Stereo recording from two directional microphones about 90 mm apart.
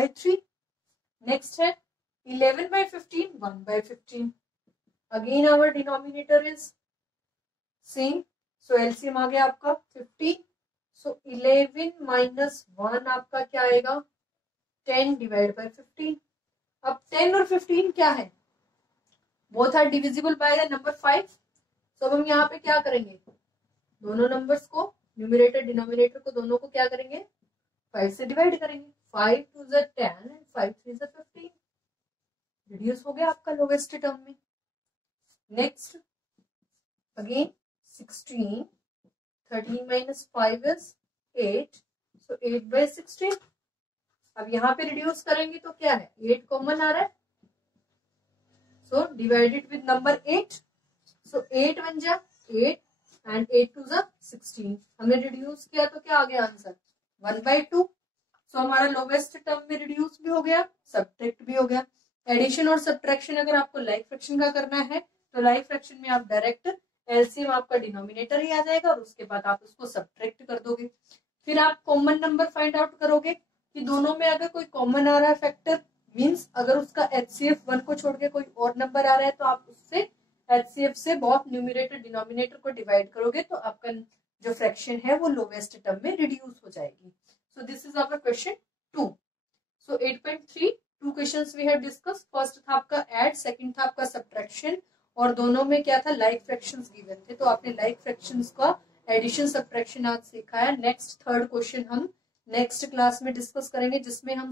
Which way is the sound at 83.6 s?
35° left (ahead or behind).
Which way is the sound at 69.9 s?
45° left (ahead or behind).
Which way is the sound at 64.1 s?
45° left (ahead or behind).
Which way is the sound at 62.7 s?
45° left (ahead or behind).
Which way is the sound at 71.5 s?
35° left (ahead or behind).